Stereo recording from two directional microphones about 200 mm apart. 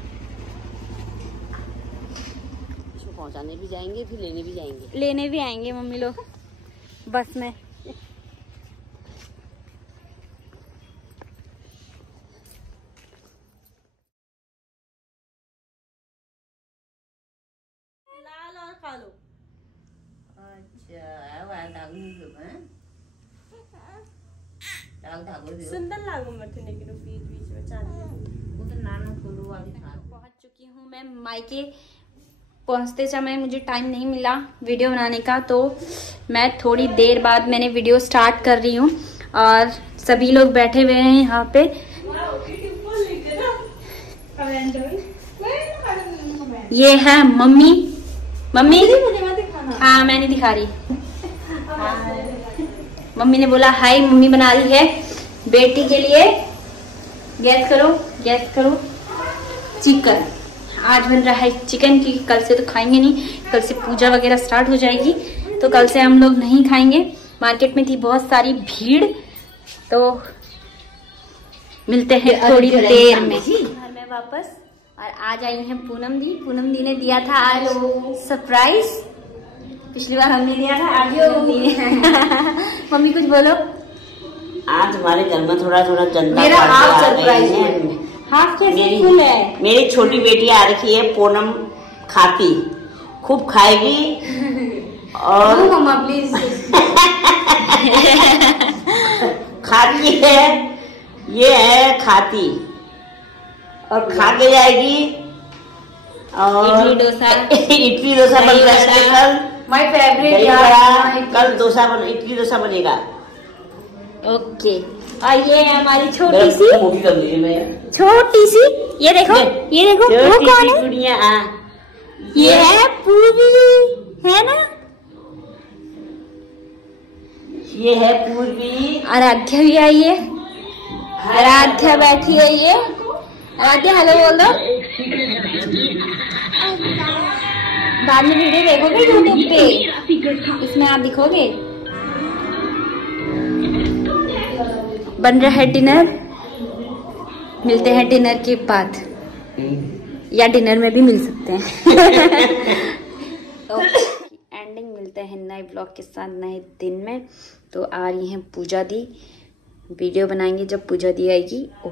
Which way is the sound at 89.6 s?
30° right (ahead or behind).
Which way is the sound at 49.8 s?
5° left (ahead or behind).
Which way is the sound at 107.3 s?
25° right (ahead or behind).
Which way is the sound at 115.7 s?
25° left (ahead or behind).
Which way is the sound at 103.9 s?
15° right (ahead or behind).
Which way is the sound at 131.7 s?
15° left (ahead or behind).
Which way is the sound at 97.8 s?
30° left (ahead or behind).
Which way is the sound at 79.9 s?
15° left (ahead or behind).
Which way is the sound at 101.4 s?
20° right (ahead or behind).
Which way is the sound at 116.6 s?
20° left (ahead or behind).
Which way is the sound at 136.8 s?
55° right (ahead or behind).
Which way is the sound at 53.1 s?
Centre (ahead or behind).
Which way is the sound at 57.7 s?
10° left (ahead or behind).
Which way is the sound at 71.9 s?
Centre (ahead or behind).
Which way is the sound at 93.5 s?
20° right (ahead or behind).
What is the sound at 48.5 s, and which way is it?
A woman's voice, centre (ahead or behind).